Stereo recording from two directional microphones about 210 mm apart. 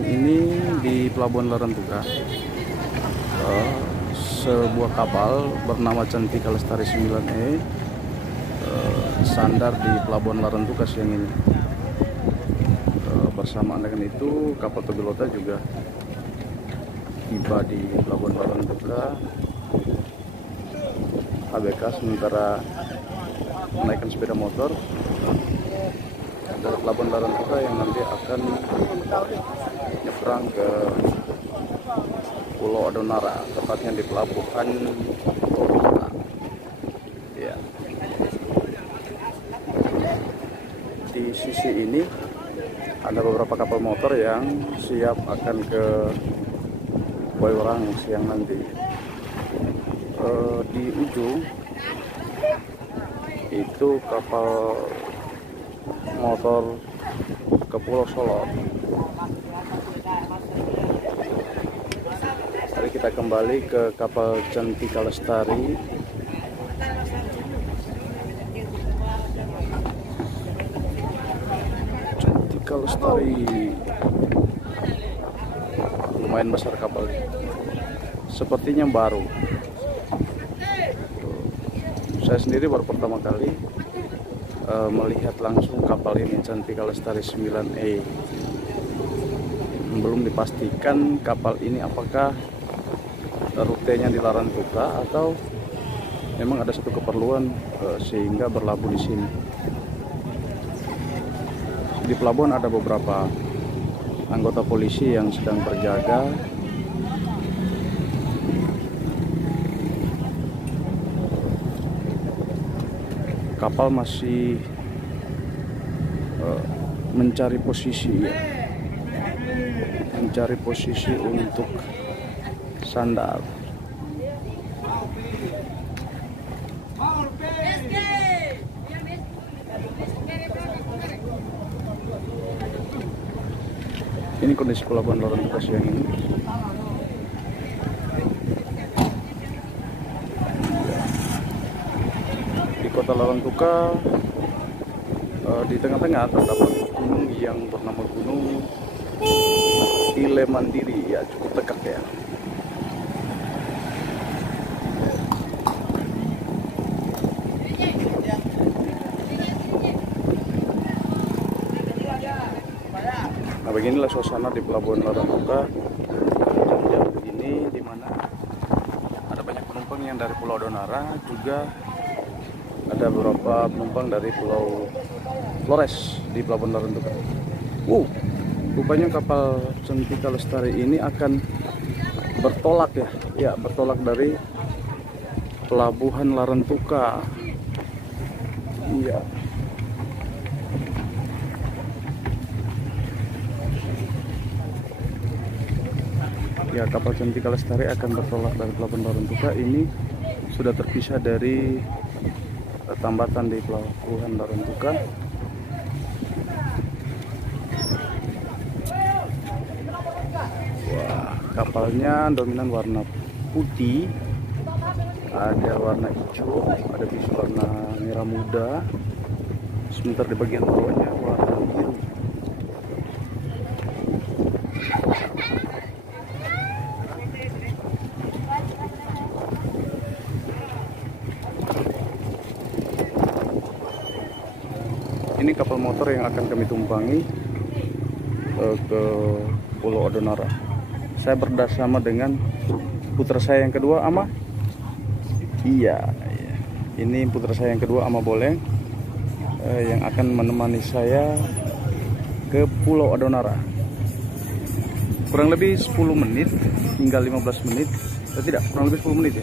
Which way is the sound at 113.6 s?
Centre (ahead or behind).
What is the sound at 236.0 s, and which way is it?
Speech, 10° left (ahead or behind).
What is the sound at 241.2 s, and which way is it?
Speech, 15° left (ahead or behind).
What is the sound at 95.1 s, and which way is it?
Speech, 5° left (ahead or behind).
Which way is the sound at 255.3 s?
5° left (ahead or behind).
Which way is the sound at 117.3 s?
Centre (ahead or behind).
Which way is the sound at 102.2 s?
5° left (ahead or behind).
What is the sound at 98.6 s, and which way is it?
Speech, 5° left (ahead or behind).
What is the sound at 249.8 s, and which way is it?
Speech, 5° left (ahead or behind).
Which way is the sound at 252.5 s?
Centre (ahead or behind).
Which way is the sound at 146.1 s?
Centre (ahead or behind).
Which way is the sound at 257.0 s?
10° left (ahead or behind).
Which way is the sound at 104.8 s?
5° left (ahead or behind).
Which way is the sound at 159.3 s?
55° left (ahead or behind).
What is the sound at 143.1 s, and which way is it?
Speech, centre (ahead or behind).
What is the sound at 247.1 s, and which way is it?
Speech, centre (ahead or behind).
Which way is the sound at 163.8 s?
Centre (ahead or behind).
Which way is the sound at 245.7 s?
5° left (ahead or behind).